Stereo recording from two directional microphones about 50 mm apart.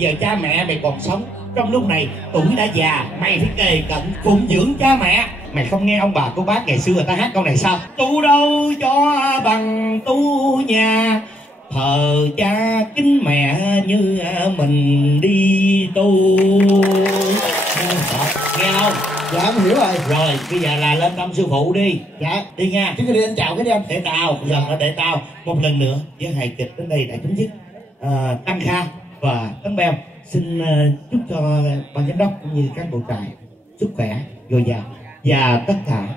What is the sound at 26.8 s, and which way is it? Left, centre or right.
A man's voice, left.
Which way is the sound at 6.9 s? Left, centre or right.
Centre.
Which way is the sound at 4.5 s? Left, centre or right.
Right.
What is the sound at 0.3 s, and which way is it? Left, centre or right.
A woman's voice, left.